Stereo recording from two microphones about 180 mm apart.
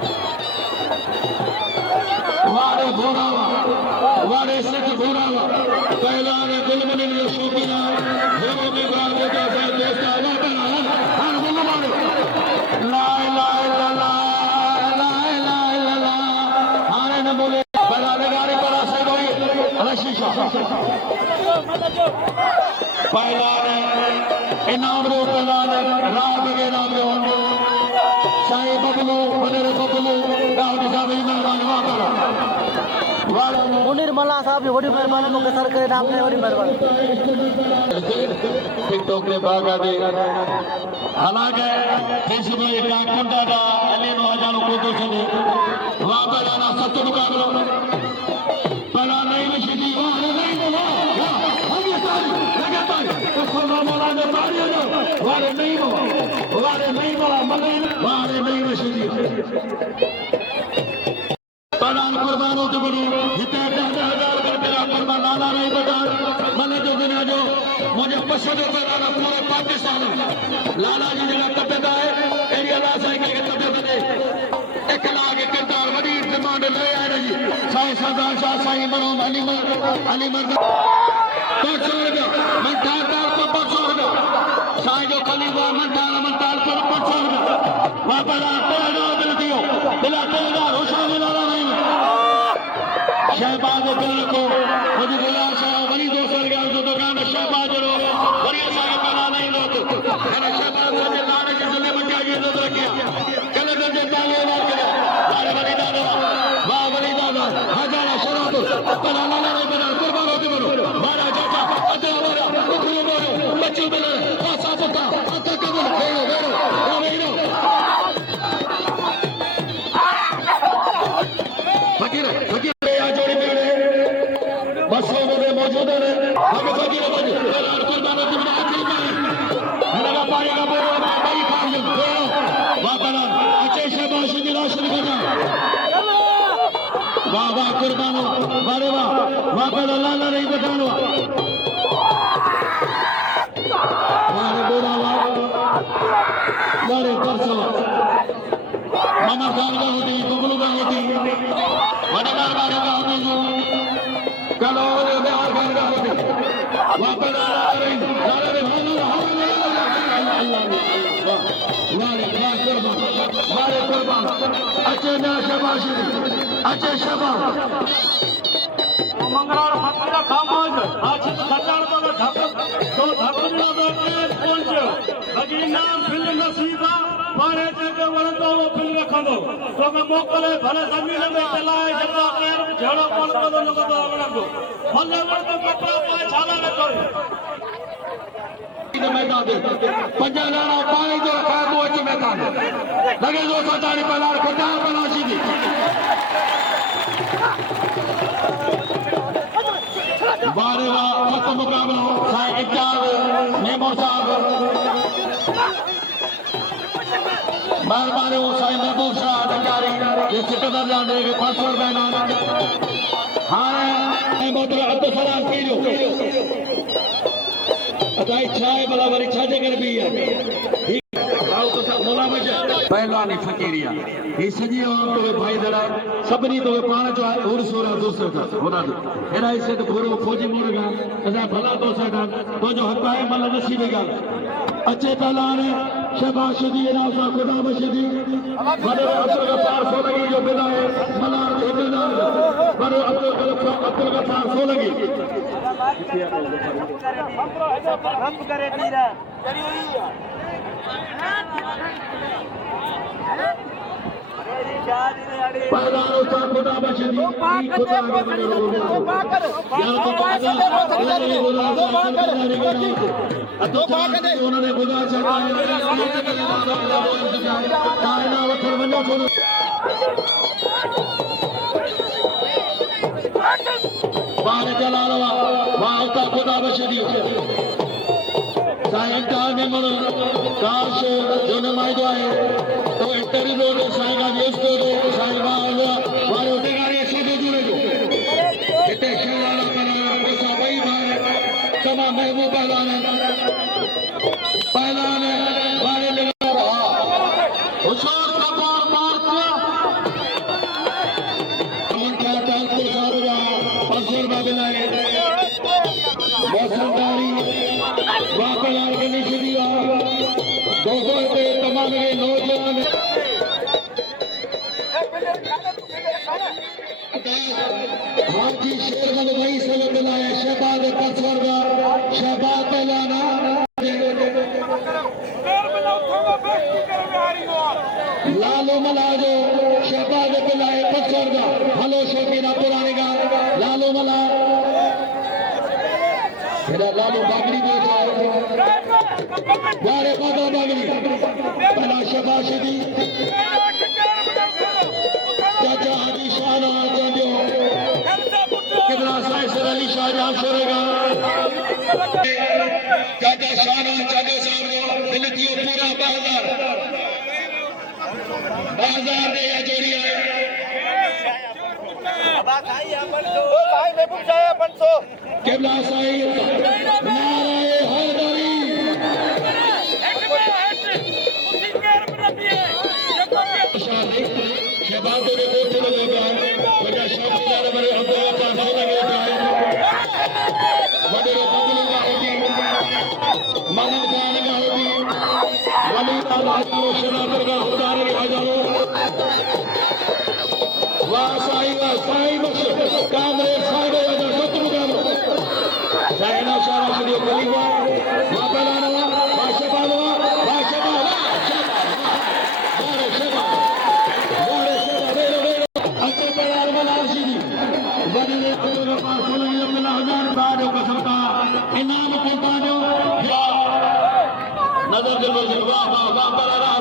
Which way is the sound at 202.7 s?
55° right (ahead or behind).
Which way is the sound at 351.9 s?
10° right (ahead or behind).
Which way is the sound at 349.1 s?
10° right (ahead or behind).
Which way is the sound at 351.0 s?
10° left (ahead or behind).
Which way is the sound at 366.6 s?
55° right (ahead or behind).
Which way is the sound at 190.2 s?
70° right (ahead or behind).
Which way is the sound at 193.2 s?
60° right (ahead or behind).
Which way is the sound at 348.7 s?
35° right (ahead or behind).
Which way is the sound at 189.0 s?
75° right (ahead or behind).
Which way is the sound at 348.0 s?
45° right (ahead or behind).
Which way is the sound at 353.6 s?
80° right.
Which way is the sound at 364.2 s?
5° left (ahead or behind).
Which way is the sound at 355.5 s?
10° right (ahead or behind).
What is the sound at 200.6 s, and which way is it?
A man's voice, 40° right (ahead or behind).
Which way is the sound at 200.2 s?
25° right (ahead or behind).